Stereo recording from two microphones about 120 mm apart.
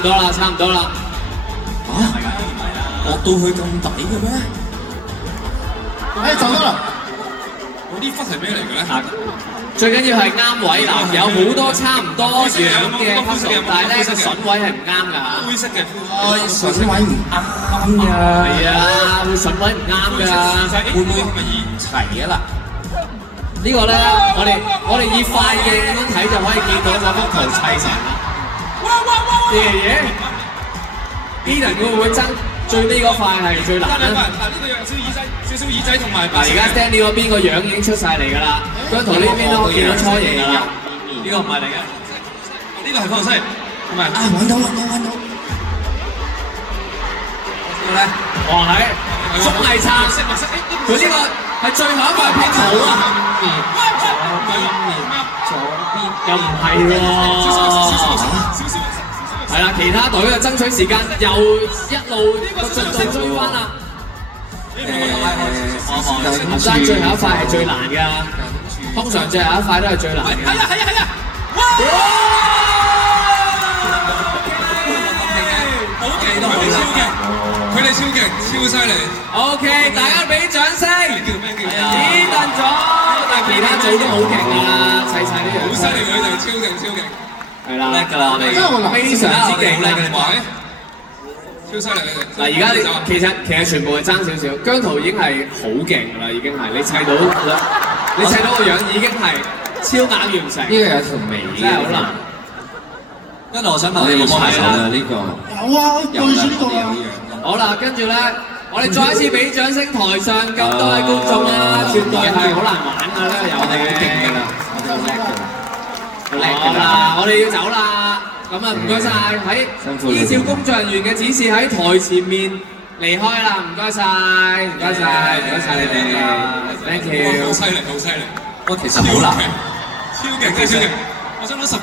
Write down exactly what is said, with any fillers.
多啦，差唔多啦。嚇！落到去咁抵嘅咩？誒，就得啦。嗰啲忽係咩嚟嘅咧？嗱，最緊要係啱位。嗱，有好多差唔多樣嘅忽數，但係咧個筍位係唔啱㗎嚇。灰色嘅，筍位唔啱㗎。係啊，會筍位唔啱㗎。會唔會係咪延齊啊啦？呢個咧，我哋我哋以快鏡咁樣睇就可以見到嗰幅圖砌成啦。爺爺 ，Eden 會唔會爭最尾嗰塊係最難咧？嗱，呢度有少少耳仔，少少耳仔同埋。嗱，而家 Danny 嗰邊個樣已經出晒嚟㗎啦，張圖呢邊都見到初型㗎啦。呢個唔係嚟嘅，呢個係放西，唔係。啊，揾到揾到揾到。呢個咧，哇係，綜藝撐，佢呢個係最後一塊拼圖啊！左邊又唔係喎。係啦，其他隊啊爭取時間，又一路個進度追翻啦。誒，唔爭最後一塊係最難㗎，通常最後一塊都係最難嘅。係啊係啊係啊！哇！好勁，佢哋超勁，佢哋超勁，超犀利。OK， 大家俾掌聲。指定咗，但係其他組都好勁㗎啦，砌晒呢樣。好犀利，佢哋超勁超勁。係啦，叻㗎啦，我哋非常之勁叻嘅，超犀利你哋。嗱，而家其實其實全部係爭少少，姜濤已經係好勁㗎啦，已經係你砌到，你砌到個樣已經係超額完成。呢個有條眉真係好難。跟住我想問你有冇幫手啊？呢個有啊，對住呢個啊。好啦，跟住咧，我哋再一次俾掌聲，台上咁多位觀眾啦，絕對係好難玩㗎呢個遊戲，好勁㗎啦，我哋好叻㗎。好啦，我哋要走啦，咁啊唔該晒，喺依照工作人員嘅指示喺台前面離開啦，唔該晒，唔該晒，唔該晒你哋 ，thank you。好犀利，好犀利，不過其實好難，超勁，真係超勁，我想攞十。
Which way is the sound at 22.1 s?
15° left (ahead or behind).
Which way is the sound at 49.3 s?
15° left (ahead or behind).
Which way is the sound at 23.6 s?
15° left (ahead or behind).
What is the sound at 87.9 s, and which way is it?
A man's voice, 15° left (ahead or behind).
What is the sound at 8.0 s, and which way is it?
A man's voice, 15° left (ahead or behind).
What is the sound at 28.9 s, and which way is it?
Speech, 15° left (ahead or behind).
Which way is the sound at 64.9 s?
15° left (ahead or behind).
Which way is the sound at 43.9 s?
15° left (ahead or behind).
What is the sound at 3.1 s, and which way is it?
A man's voice, 15° left (ahead or behind).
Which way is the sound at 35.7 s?
15° left (ahead or behind).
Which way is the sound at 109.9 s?
15° left (ahead or behind).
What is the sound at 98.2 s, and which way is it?
A man's voice, 15° left (ahead or behind).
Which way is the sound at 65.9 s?
15° left (ahead or behind).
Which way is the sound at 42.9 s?
15° left (ahead or behind).